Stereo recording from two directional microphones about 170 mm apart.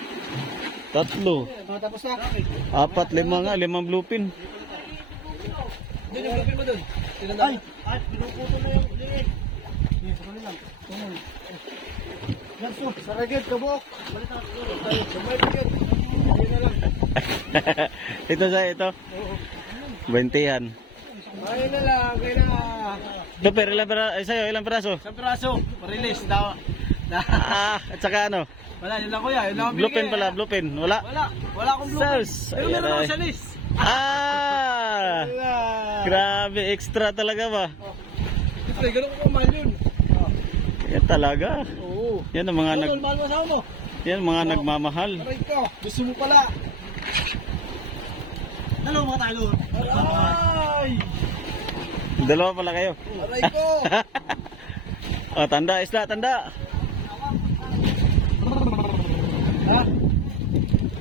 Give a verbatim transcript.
Tatlo. Tapos na. Apat, lima nga, limang bluepin. Doon yung bluepin mo doon. Ay, ay, pinuputo na yung liit. Yan, sa kanila. Tumul. Ganso, sa ragid, kabok. Balik na. Sumay ragid. Hindi na lang. Ito sa ito? Oo. Bentihan. Ay na lang, kaya na. Ito, pero ilang peraso? Ay, sa'yo, ilang peraso? Isang peraso. Marilis. Dawa. Ah, at saka ano? Wala, yun lang kuya. Yun lang bluepin pala, bluepin. Wala? Wala. Wala akong bluepin. Pero meron ako sa list. Ah! Grabe, extra talaga ba? Ito, gano'n ko kumahan yun. Yan talaga. Oo. Yan ang mga nag... Mahal mo asawa mo. Yan mga nagmamahal. Aray ko, gusto mo pala. Dalawa mga tayo. Ay! Dalawa pala kayo. Aray ko. Oh, tanda, isla, tanda. Ha?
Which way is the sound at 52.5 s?
10° right (ahead or behind).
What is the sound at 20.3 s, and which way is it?
Speech, 15° right (ahead or behind).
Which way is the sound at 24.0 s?
Centre (ahead or behind).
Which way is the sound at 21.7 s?
60° left (ahead or behind).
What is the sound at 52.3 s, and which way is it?
Speech, 5° left (ahead or behind).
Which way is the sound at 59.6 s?
50° right (ahead or behind).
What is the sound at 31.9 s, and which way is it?
Speech, 10° left (ahead or behind).